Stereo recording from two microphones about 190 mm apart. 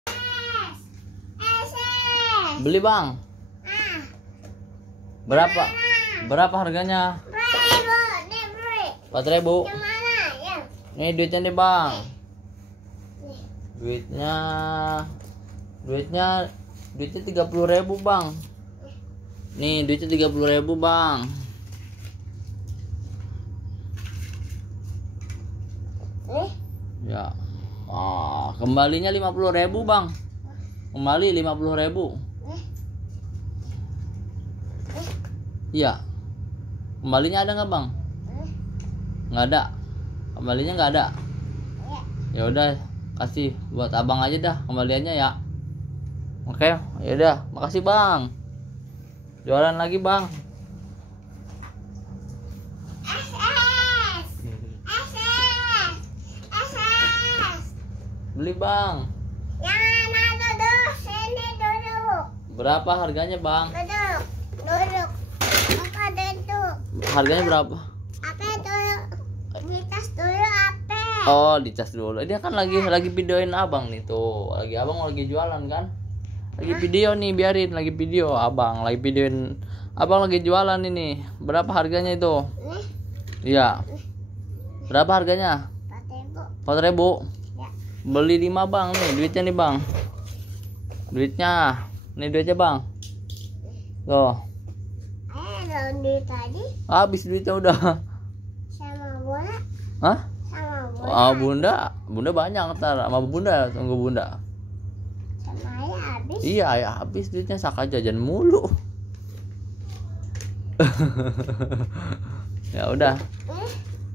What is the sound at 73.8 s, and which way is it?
Speech, 15° left (ahead or behind).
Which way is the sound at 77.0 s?
5° left (ahead or behind).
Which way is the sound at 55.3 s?
5° left (ahead or behind).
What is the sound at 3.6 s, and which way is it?
Babbling, 15° left (ahead or behind).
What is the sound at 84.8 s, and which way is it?
Speech, 10° left (ahead or behind).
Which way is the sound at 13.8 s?
15° left (ahead or behind).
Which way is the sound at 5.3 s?
15° left (ahead or behind).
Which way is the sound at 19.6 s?
25° left (ahead or behind).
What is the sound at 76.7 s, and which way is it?
Speech, 5° right (ahead or behind).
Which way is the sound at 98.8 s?
15° left (ahead or behind).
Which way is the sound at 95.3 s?
5° right (ahead or behind).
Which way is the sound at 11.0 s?
20° left (ahead or behind).